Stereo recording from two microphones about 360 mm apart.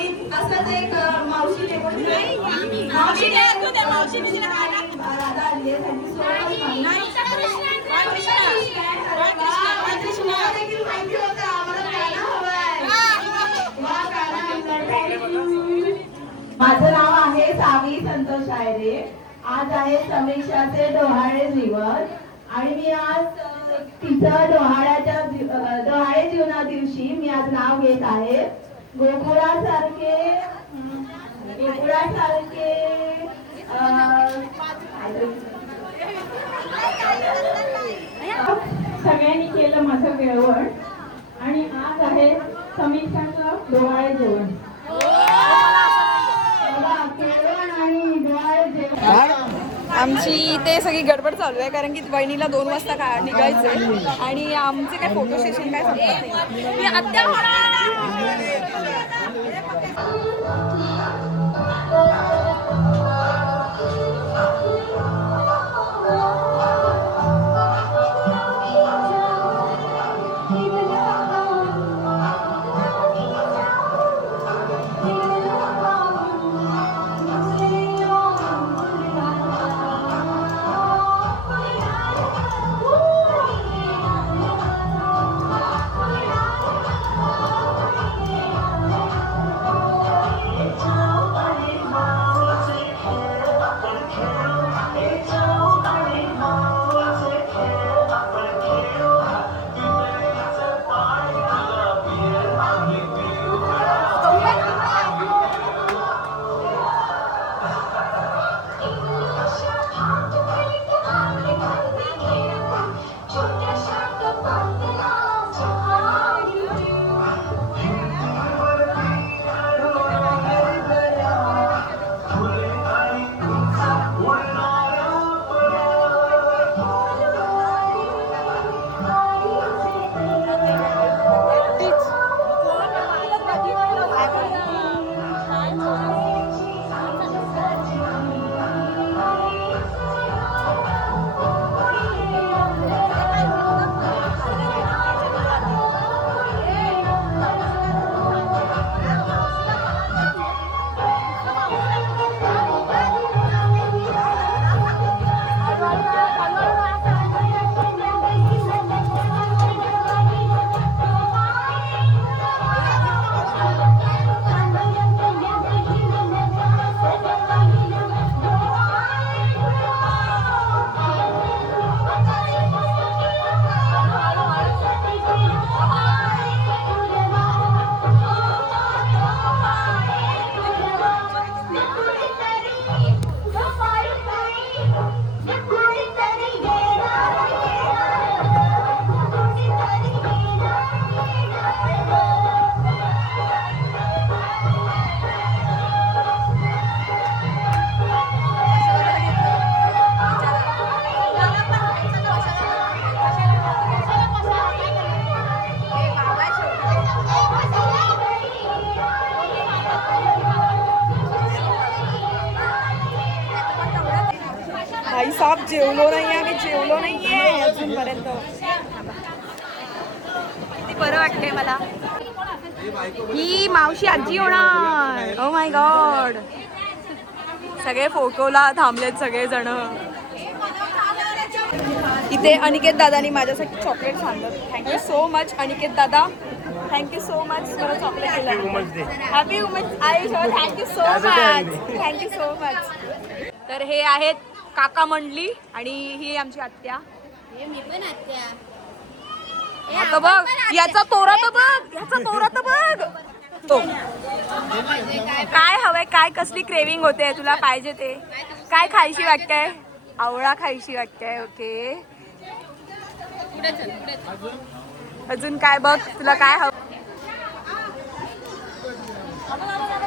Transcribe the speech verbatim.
असंच एक मावशीने मावशीने मावशीने राधा आली आहे. Thank you so much. देखील माहिती होतं आम्हाला गाणं हवंय. वा गाणं. माझं नाव आहे सावी संतोष आयरे. आज आहे समीक्षाचे डोहाळे दिवस आणि मी आज तिचं डोहाळ्याच्या डोहाळे जीवना दिवशी मी आज नाव घेत आहे. गोकुळासारखे गोकुळासारखे सगळ्यांनी केलं माझं केळवण आणि आज आहे समीक्षाचं डोहाळे जेवण. आमची ते सगळी गडबड चालू आहे कारण की वहिनीला दोन वाजता का निघायचंय आणि आमचे काय फोटो सेशन काय साप जेवलो नाही आम्ही जेवलो नाहीये अजूनपर्यंत. किती बरं वाटतंय मला. ही मावशी आजी होणार. Oh my God. सगळे फोटोला थांबलेत सगळे जण. इथे अनिकेत दादानी माझ्यासाठी चॉकलेट आणलं. थँक्यू सो मच अनिकेत दादा. Thank you so much. मला चॉकलेट दिलं. Happy women's Ayush. Thank you so much. Thank you so much. तर हे आहेत काका मंडली आणि ही आमची आत्या. हे मी पण आत्या. आता बघ याचा तोरा तर बघ. याचा तोरा तर बघ. तो काय हवंय काय कसली क्रेविंग होते तुला पाहिजे ते काय खायची वाटतंय. आवळा खायची वाटतंय. ओके अजून काय बघ तुला काय हवं.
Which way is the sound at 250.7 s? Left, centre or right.
Centre.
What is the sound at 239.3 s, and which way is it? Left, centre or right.
Speech, centre.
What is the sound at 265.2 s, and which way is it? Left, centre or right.
Speech, centre.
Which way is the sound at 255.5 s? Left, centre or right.
Centre.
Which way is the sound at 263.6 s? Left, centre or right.
Left.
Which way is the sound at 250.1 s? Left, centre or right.
Centre.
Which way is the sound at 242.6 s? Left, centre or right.
Centre.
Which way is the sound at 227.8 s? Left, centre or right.
Centre.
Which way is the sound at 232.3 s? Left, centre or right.
Centre.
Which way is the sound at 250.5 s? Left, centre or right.
Right.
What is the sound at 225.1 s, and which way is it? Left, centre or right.
A woman's voice, centre.